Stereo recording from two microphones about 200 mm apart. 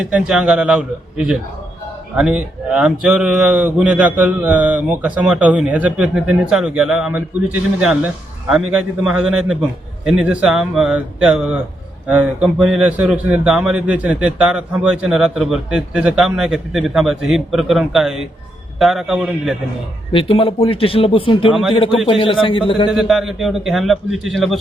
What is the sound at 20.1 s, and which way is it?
Speech, 25° left (ahead or behind).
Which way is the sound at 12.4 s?
5° right (ahead or behind).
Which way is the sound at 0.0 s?
5° right (ahead or behind).